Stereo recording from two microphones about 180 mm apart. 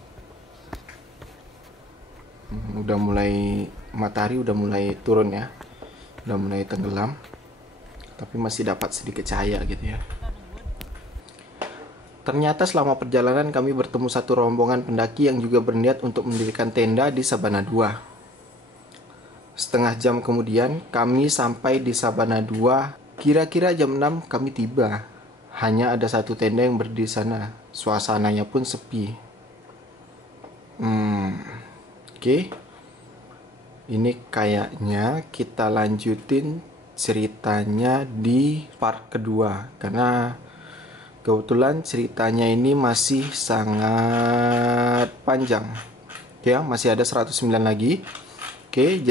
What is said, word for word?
Udah mulai, matahari udah mulai turun ya, udah mulai tenggelam, tapi masih dapat sedikit cahaya gitu ya. Ternyata selama perjalanan kami bertemu satu rombongan pendaki yang juga berniat untuk mendirikan tenda di Sabana dua. Setengah jam kemudian kami sampai di Sabana dua. Kira-kira jam enam kami tiba. Hanya ada satu tenda yang berdiri sana. Suasananya pun sepi. Hmm, oke. Okay. Ini kayaknya kita lanjutin ceritanya di part kedua, karena kebetulan ceritanya ini masih sangat panjang. Oke, masih ada seratus sembilan lagi. Oke.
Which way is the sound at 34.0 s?
5° right (ahead or behind).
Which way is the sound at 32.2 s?
5° right (ahead or behind).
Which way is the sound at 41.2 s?
30° right (ahead or behind).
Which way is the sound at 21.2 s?
Centre (ahead or behind).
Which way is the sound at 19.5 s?
5° right (ahead or behind).